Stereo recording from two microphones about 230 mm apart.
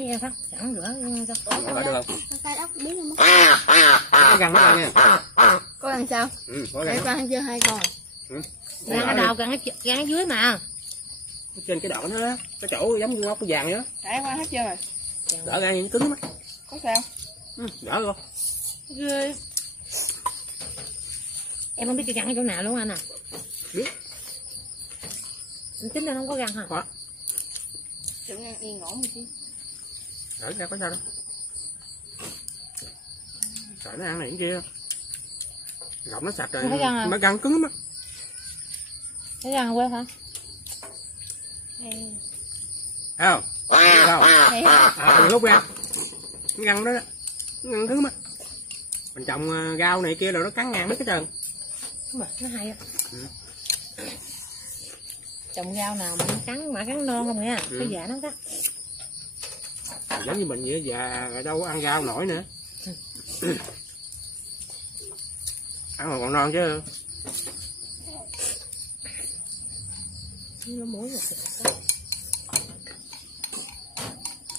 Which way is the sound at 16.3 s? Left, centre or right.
Centre.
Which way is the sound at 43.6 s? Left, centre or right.
Left.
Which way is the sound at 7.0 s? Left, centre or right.
Centre.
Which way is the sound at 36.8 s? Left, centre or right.
Centre.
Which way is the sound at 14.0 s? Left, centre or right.
Centre.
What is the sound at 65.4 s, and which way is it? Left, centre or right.
Cricket, centre.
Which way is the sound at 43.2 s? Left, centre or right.
Centre.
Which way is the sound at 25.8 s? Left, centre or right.
Centre.